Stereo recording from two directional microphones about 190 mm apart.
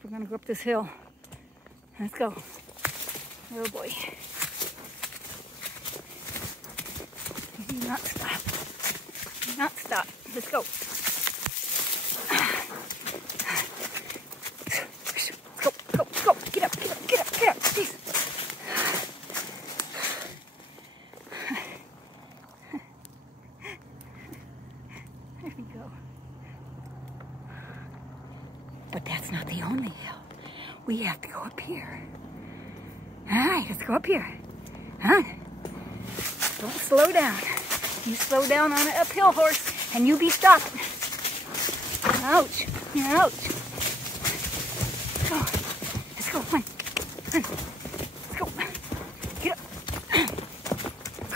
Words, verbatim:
We're gonna go up this hill. Let's go. Oh boy. Do not stop. Do not stop. Let's go. Go, go, go. Get up, get up, get up, get up. Jeez. There we go. But that's not the only hill. We have to go up here. All right, let's go up here. Huh? Don't slow down. You slow down on an uphill horse and you be stopping. Ouch. Ouch. Let's go. Let's go. Come on. Let's go. Get up.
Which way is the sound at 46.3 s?
5° right (ahead or behind).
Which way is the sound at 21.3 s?
15° right (ahead or behind).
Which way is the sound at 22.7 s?
10° right (ahead or behind).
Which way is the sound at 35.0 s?
15° right (ahead or behind).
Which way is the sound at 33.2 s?
10° right (ahead or behind).